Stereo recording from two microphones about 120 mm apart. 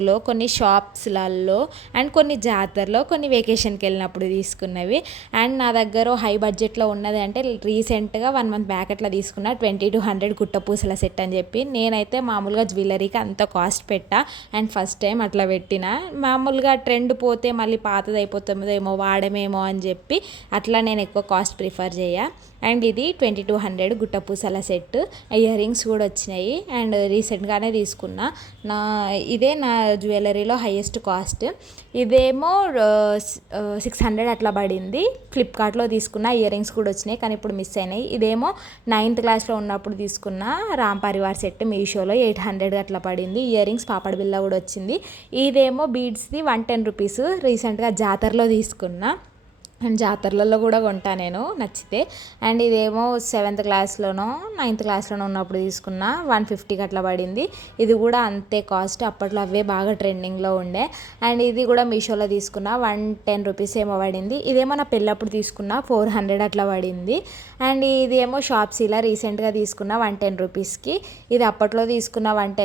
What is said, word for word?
లో కొన్ని షాప్స్లలో అండ్ కొన్ని జాతరలో కొన్ని వెకేషన్కి వెళ్ళినప్పుడు తీసుకున్నవి. అండ్ నా దగ్గర హై బడ్జెట్లో ఉన్నది అంటే రీసెంట్గా వన్ మంత్ బ్యాక్ అట్లా తీసుకున్న ట్వంటీ టూ హండ్రెడ్ గుట్టపూసల సెట్ అని చెప్పి. నేనైతే మామూలుగా జ్యువెలరీకి అంత కాస్ట్ పెట్టా అండ్ ఫస్ట్ టైం అట్లా పెట్టిన. మామూలుగా ట్రెండ్ పోతే మళ్ళీ పాతది అయిపోతుందేమో వాడమేమో అని చెప్పి అట్లా నేను ఎక్కువ కాస్ట్ ప్రిఫర్ చేయ. అండ్ ఇది twenty two hundred గుట్టపూసల set. Ear rings కూడా వచ్చినాయి అండ్ రీసెంట్గానే తీసుకున్నా. నా ఇదే నా జ్యువెలరీలో హైయెస్ట్ కాస్ట్. ఇదేమో సిక్స్ హండ్రెడ్ అట్లా పడింది. ఫ్లిప్కార్ట్లో తీసుకున్న. ఇయర్ రింగ్స్ కూడా వచ్చినాయి కానీ ఇప్పుడు మిస్ అయినాయి. ఇదేమో నైన్త్ క్లాస్లో ఉన్నప్పుడు తీసుకున్న రామ్ పరివార్ సెట్ మీషోలో ఎయిట్ హండ్రెడ్ అట్లా పడింది. ఇయర్ రింగ్స్ పాపడ్ బిల్ల కూడా వచ్చింది. ఇదేమో బీడ్స్ది వన్ టెన్ రూపీస్ రీసెంట్గా జాతరలో తీసుకున్నా. అండ్ జాతరలలో కూడా కొంటా నేను నచ్చితే. అండ్ ఇదేమో సెవెంత్ క్లాస్లోనో నైన్త్ క్లాస్లోనో ఉన్నప్పుడు తీసుకున్న వన్ ఫిఫ్టీకి అట్లా పడింది. ఇది కూడా అంతే కాస్ట్. అప్పట్లో అవే బాగా ట్రెండింగ్లో ఉండే. అండ్ ఇది కూడా మీషోలో తీసుకున్న వన్ టెన్ రూపీస్ ఏమో పడింది. ఇదేమో నా పెళ్ళప్పుడు తీసుకున్న ఫోర్ హండ్రెడ్ అట్లా పడింది. అండ్ ఇదేమో షాప్సీలా రీసెంట్గా తీసుకున్న వన్ టెన్ రూపీస్కి. ఇది అప్పట్లో తీసుకున్న వన్ టెన్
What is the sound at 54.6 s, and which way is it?
A woman's voice, 30° right (ahead or behind).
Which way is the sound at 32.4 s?
5° left (ahead or behind).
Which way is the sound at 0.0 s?
60° right (ahead or behind).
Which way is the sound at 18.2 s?
45° right (ahead or behind).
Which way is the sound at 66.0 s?
40° right (ahead or behind).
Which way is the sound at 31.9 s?
10° right (ahead or behind).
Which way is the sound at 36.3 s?
25° right (ahead or behind).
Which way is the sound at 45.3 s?
15° right (ahead or behind).